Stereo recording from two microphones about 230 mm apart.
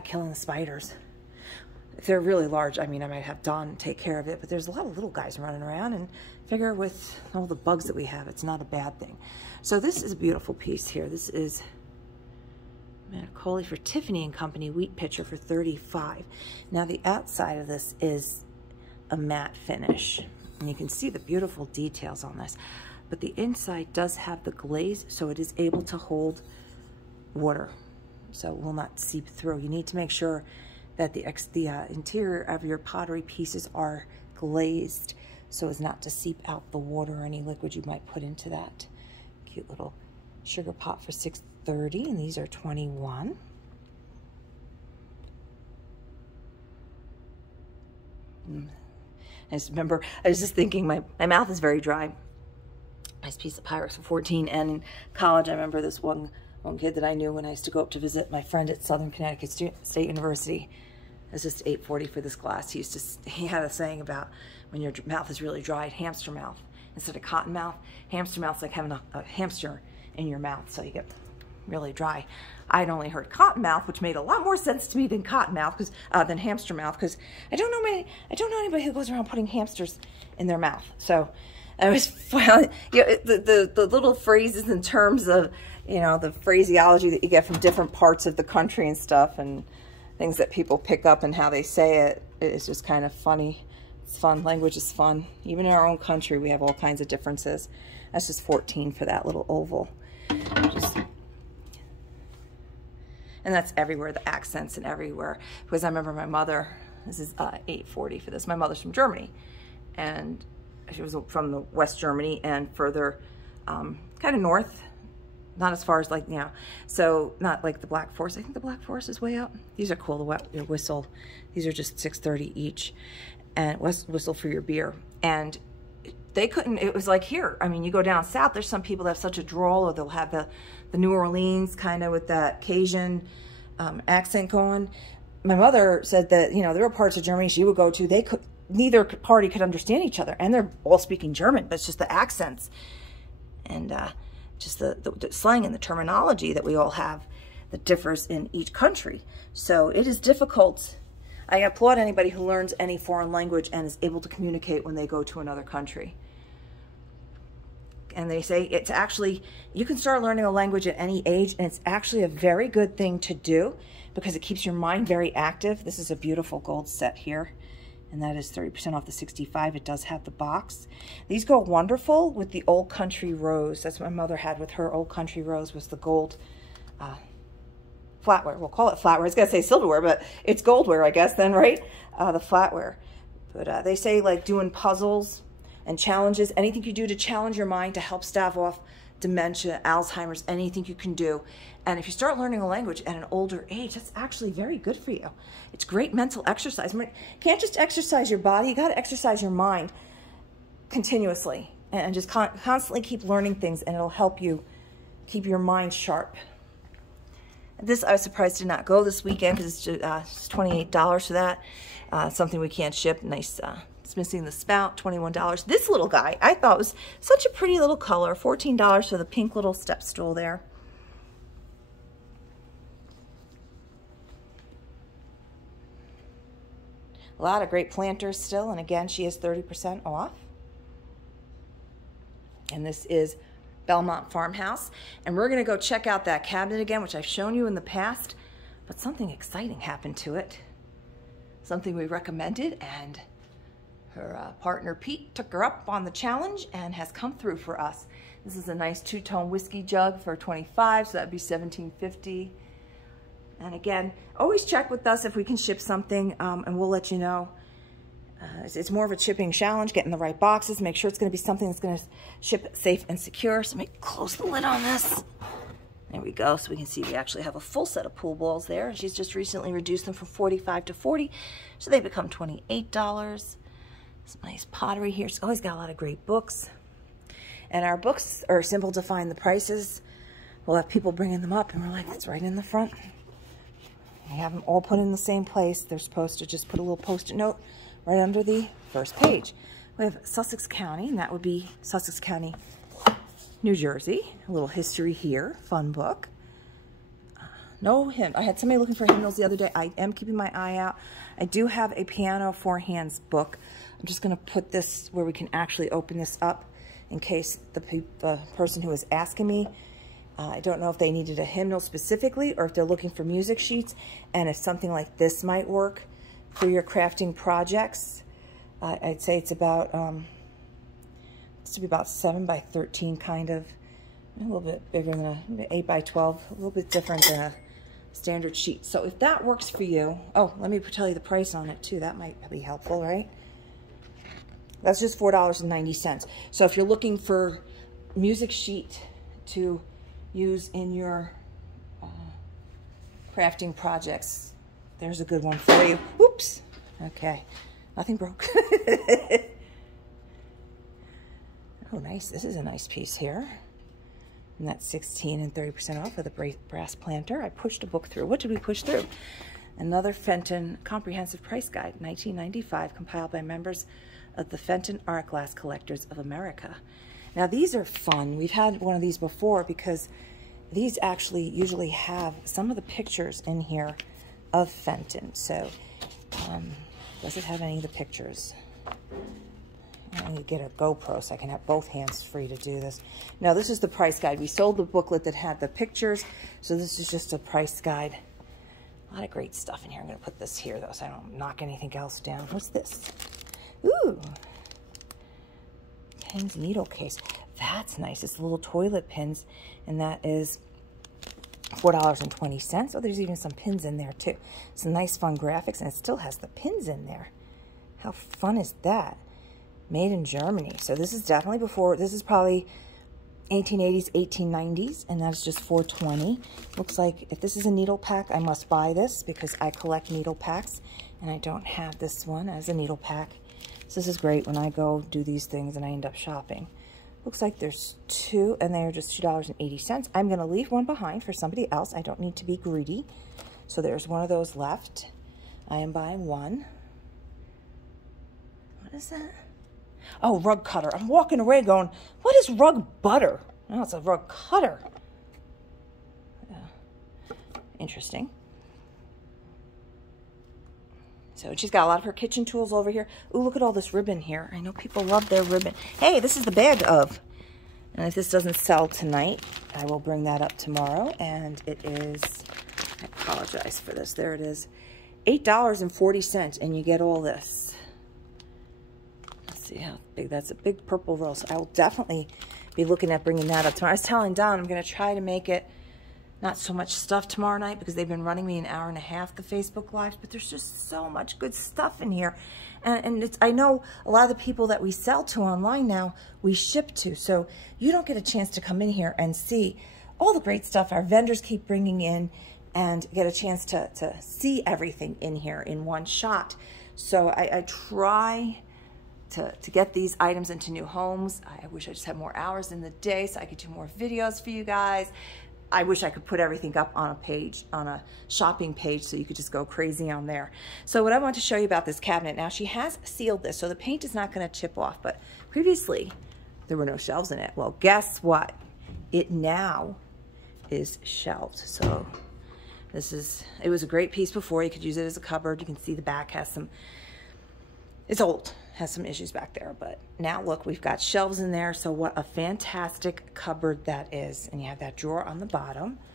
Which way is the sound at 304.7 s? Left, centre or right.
Centre.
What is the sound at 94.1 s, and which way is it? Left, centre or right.
A woman's voice, centre.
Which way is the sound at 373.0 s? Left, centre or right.
Centre.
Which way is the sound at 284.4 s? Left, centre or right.
Centre.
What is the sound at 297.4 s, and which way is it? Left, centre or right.
Speech, centre.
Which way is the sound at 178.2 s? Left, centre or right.
Centre.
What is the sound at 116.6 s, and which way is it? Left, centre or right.
A woman's voice, centre.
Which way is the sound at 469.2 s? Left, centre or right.
Centre.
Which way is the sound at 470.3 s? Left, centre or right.
Centre.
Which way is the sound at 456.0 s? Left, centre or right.
Centre.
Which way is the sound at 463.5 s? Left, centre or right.
Centre.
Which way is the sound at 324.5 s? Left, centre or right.
Right.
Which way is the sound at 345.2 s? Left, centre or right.
Right.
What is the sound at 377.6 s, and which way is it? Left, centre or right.
Speech, centre.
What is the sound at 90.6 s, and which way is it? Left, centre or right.
Speech, right.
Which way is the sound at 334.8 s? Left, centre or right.
Centre.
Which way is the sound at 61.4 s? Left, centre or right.
Centre.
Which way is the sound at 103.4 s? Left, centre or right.
Centre.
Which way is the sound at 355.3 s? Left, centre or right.
Centre.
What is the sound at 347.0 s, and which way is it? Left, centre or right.
Speech, centre.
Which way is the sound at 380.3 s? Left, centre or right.
Centre.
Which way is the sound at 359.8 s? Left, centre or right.
Centre.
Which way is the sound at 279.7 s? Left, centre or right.
Centre.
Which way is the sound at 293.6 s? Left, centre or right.
Centre.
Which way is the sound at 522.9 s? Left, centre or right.
Centre.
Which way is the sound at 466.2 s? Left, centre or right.
Centre.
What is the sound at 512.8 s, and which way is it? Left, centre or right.
Speech, centre.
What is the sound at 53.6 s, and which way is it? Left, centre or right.
Speech, centre.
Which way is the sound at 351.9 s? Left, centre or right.
Centre.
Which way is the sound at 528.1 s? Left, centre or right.
Centre.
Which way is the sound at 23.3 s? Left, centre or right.
Centre.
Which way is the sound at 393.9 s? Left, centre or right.
Centre.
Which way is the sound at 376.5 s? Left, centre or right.
Centre.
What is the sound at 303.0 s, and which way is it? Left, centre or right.
A woman's voice, centre.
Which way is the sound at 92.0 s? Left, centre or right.
Centre.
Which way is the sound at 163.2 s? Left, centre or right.
Centre.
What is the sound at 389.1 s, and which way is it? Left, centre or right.
Speech, centre.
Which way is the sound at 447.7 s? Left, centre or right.
Centre.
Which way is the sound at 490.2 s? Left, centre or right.
Centre.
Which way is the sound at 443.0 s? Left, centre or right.
Centre.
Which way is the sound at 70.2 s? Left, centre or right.
Centre.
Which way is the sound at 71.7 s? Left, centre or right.
Centre.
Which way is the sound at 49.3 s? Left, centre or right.
Centre.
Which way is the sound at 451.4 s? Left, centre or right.
Centre.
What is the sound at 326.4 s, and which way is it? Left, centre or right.
Speech, centre.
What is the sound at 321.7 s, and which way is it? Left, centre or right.
A woman's voice, centre.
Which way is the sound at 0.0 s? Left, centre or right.
Centre.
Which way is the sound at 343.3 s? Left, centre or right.
Centre.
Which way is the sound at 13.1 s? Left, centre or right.
Centre.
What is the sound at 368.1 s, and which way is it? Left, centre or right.
Speech, right.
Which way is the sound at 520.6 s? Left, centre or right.
Centre.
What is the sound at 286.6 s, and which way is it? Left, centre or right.
Speech, centre.